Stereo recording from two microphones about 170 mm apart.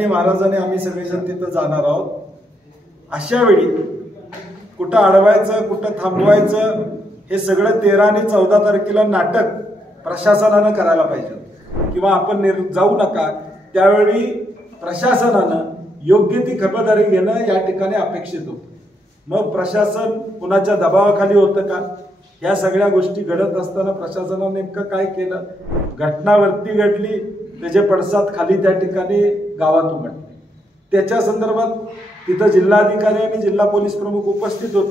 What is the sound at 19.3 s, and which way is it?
A man's voice, 5° right (ahead or behind).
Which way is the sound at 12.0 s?
5° right (ahead or behind).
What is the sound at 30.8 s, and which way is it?
A man's voice, 10° right (ahead or behind).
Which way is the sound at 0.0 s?
10° right (ahead or behind).